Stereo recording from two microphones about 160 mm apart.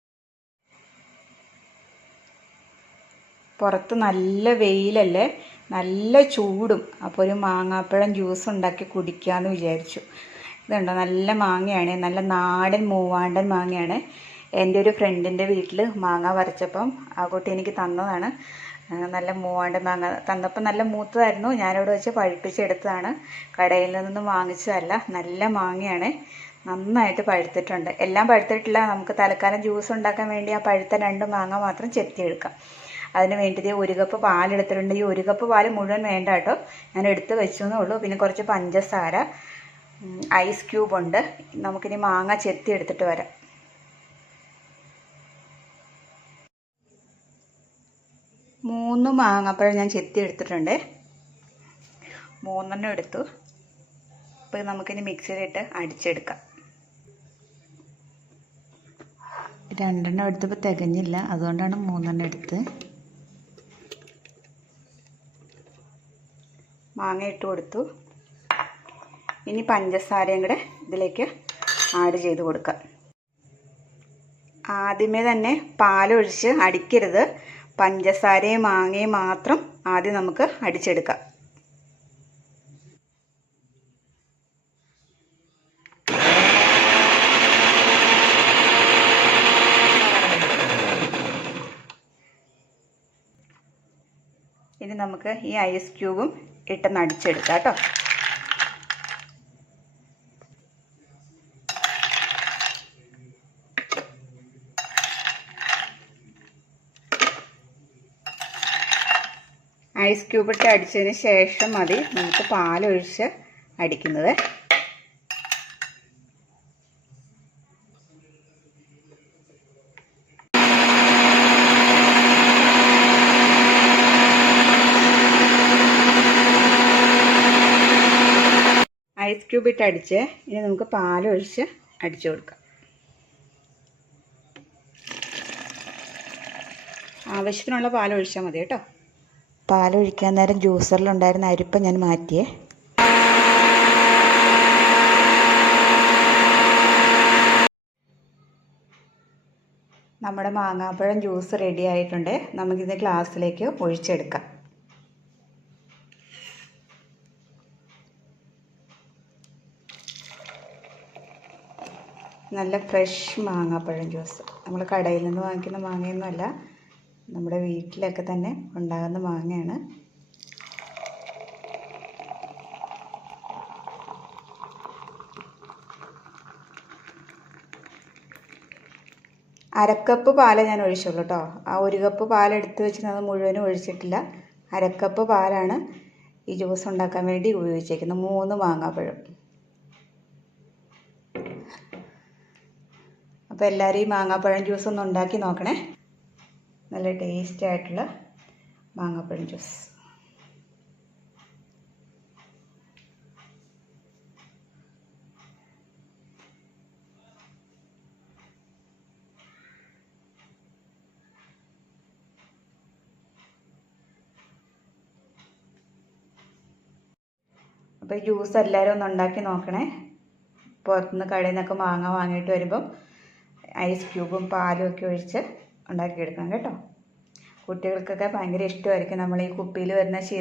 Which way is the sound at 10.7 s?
5° right (ahead or behind).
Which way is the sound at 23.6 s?
5° right (ahead or behind).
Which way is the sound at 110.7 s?
15° left (ahead or behind).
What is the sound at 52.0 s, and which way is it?
Speech, 5° right (ahead or behind).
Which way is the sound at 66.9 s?
5° left (ahead or behind).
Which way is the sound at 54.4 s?
5° right (ahead or behind).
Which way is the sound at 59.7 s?
30° right (ahead or behind).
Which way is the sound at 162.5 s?
Centre (ahead or behind).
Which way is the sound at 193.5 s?
Centre (ahead or behind).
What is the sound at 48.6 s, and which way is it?
Speech, 5° right (ahead or behind).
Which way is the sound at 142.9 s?
10° left (ahead or behind).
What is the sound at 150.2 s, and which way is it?
A woman's voice, centre (ahead or behind).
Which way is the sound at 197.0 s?
10° right (ahead or behind).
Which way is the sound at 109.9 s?
15° left (ahead or behind).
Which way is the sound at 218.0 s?
Centre (ahead or behind).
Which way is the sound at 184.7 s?
Centre (ahead or behind).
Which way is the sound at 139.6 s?
40° right (ahead or behind).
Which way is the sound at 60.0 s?
25° right (ahead or behind).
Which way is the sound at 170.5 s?
5° right (ahead or behind).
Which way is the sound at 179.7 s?
Centre (ahead or behind).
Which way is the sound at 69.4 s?
10° left (ahead or behind).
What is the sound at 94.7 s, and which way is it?
A woman's voice, 10° left (ahead or behind).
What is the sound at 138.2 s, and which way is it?
A woman's voice, centre (ahead or behind).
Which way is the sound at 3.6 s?
5° right (ahead or behind).